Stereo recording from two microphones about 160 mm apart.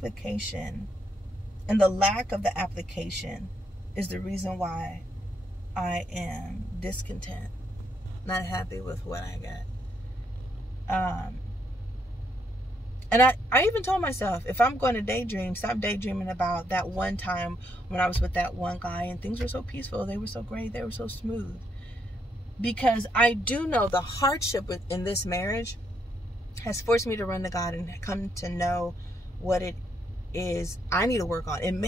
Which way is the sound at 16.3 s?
10° left (ahead or behind).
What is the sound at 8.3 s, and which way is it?
Speech, 20° left (ahead or behind).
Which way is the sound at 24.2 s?
20° left (ahead or behind).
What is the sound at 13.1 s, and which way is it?
Speech, 15° left (ahead or behind).